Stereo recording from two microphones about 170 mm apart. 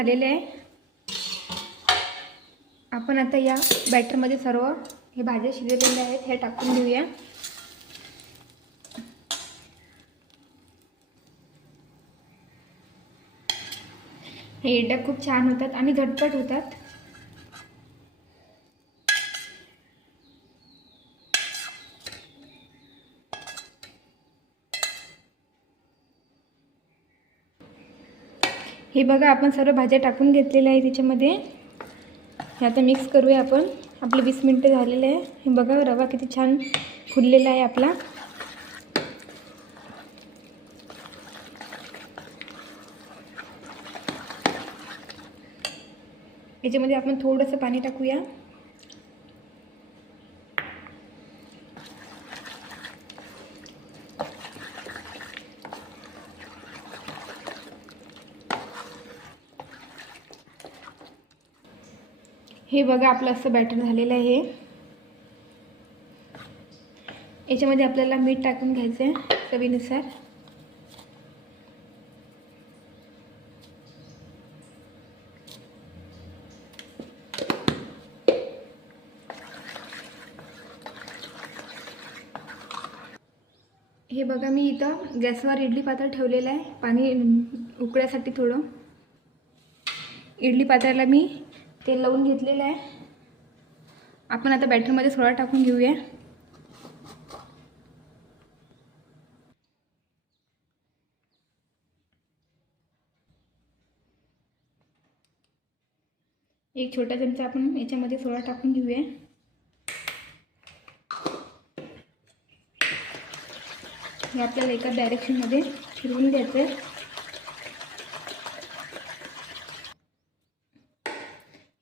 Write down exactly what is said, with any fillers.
झालेले आहे. आपण आता या बॅटरमध्ये सर्व हे भाज्या शिजलेल्या आहेत हे टाकून देऊया. हे इडल्या खूप छान होतात आणि झटपट होतात. हे बघा आपण सर्व भाज्या टाकून घेतलेल्या आहे त्याच्यामध्ये. हे आता मिक्स करूया आपण. आपले वीस मिनटं झालेले आहे. हे बघा रवा किती छान फुललेला आहे आपला. याच्यामध्ये आपण थोडंसं पाणी टाकूया. हे बघा आपलं असं बॅटर झालेलं आहे. याच्यामध्ये आपल्याला मीठ टाकून घ्यायचं आहे चवीनुसार. हे बघा मी इथं गॅसवर इडली पात्र ठेवलेलं आहे पाणी उकळण्यासाठी. थोडं इडली पात्राला मी तेल लावून घेतलेलं आहे. आपण आता बॅटरमध्ये सोडा टाकून घेऊया. एक छोटा चमचा आपण याच्यामध्ये सोडा टाकून घेऊया. हे आपल्याला एका डायरेक्शनमध्ये फिरवून द्यायचं आहे.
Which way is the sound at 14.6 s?
45° right (ahead or behind).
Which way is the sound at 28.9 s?
50° right (ahead or behind).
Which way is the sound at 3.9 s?
55° right (ahead or behind).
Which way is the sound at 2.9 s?
65° right (ahead or behind).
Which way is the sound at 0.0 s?
60° right (ahead or behind).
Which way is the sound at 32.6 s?
50° right (ahead or behind).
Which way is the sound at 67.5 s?
55° right (ahead or behind).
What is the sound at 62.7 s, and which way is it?
A woman's voice, 45° right (ahead or behind).